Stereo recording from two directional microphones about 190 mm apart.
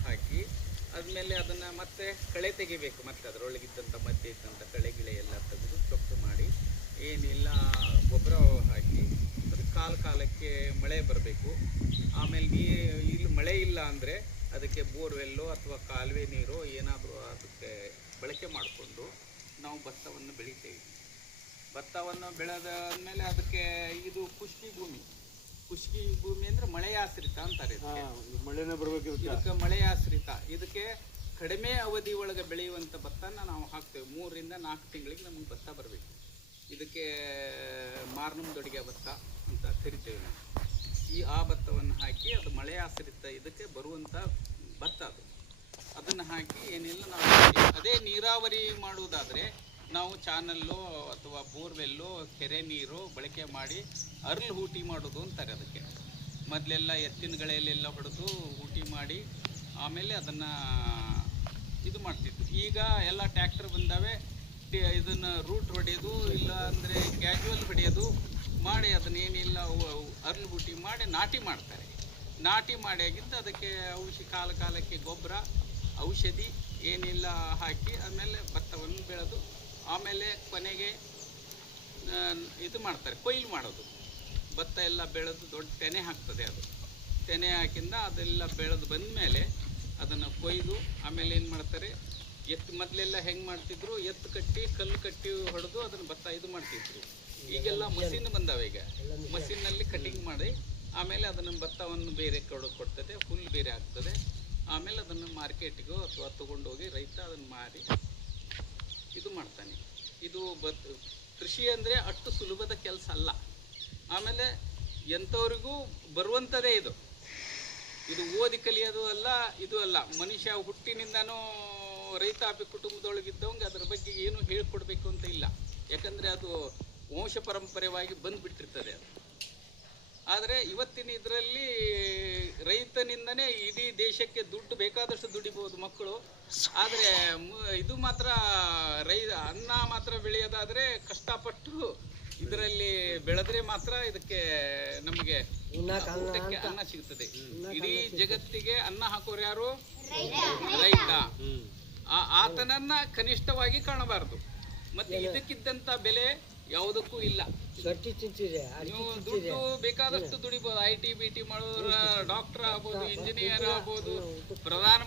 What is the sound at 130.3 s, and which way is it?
Speech, 10° left (ahead or behind).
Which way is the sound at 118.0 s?
5° left (ahead or behind).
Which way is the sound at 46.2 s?
10° left (ahead or behind).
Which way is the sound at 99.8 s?
15° left (ahead or behind).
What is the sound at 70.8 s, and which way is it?
Speech, 15° left (ahead or behind).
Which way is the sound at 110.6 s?
15° left (ahead or behind).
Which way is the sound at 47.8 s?
15° left (ahead or behind).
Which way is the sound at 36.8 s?
5° left (ahead or behind).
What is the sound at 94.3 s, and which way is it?
Speech, 15° left (ahead or behind).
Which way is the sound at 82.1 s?
10° left (ahead or behind).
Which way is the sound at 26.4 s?
10° left (ahead or behind).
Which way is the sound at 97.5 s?
15° left (ahead or behind).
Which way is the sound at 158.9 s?
10° left (ahead or behind).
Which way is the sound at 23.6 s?
5° left (ahead or behind).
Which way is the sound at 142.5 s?
15° left (ahead or behind).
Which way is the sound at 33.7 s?
5° left (ahead or behind).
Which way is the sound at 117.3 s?
Centre (ahead or behind).